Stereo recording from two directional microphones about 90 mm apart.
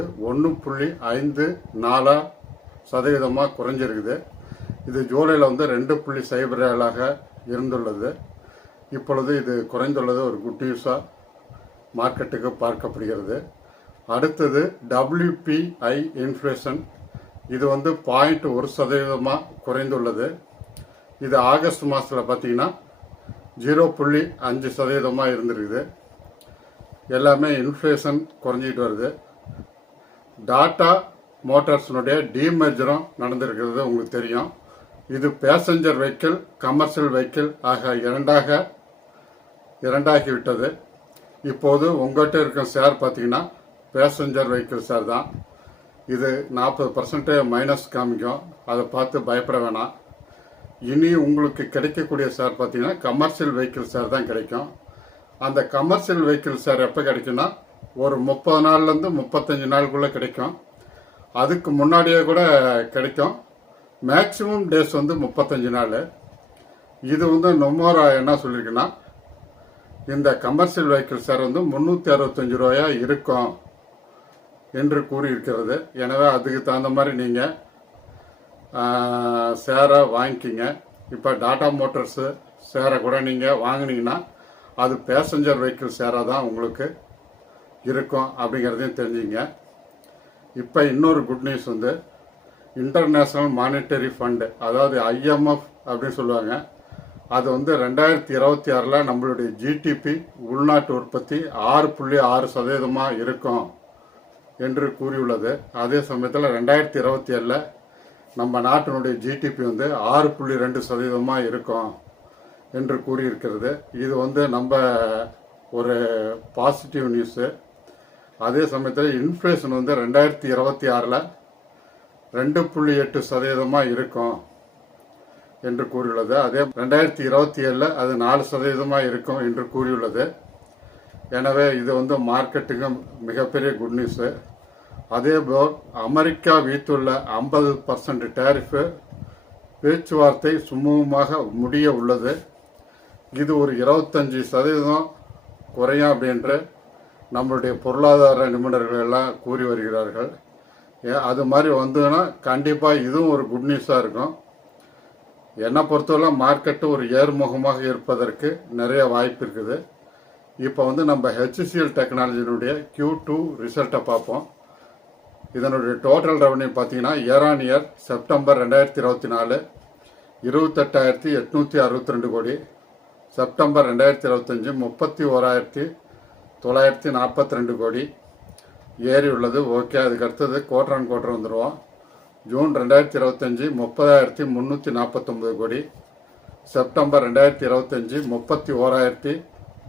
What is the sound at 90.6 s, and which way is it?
Speech, 25° right (ahead or behind).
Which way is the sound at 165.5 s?
25° right (ahead or behind).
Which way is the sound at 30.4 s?
25° right (ahead or behind).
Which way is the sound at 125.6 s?
25° right (ahead or behind).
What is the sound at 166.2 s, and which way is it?
Speech, 25° right (ahead or behind).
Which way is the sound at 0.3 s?
25° right (ahead or behind).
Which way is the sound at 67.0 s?
25° right (ahead or behind).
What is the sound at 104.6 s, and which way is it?
A man's voice, 30° right (ahead or behind).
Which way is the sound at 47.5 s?
25° right (ahead or behind).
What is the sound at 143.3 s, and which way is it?
Speech, 25° right (ahead or behind).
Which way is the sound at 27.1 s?
25° right (ahead or behind).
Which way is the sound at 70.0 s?
25° right (ahead or behind).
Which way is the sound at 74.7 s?
25° right (ahead or behind).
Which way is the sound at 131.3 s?
25° right (ahead or behind).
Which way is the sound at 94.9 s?
30° right (ahead or behind).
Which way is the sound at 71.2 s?
25° right (ahead or behind).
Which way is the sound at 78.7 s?
25° right (ahead or behind).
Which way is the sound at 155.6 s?
25° right (ahead or behind).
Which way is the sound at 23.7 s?
25° right (ahead or behind).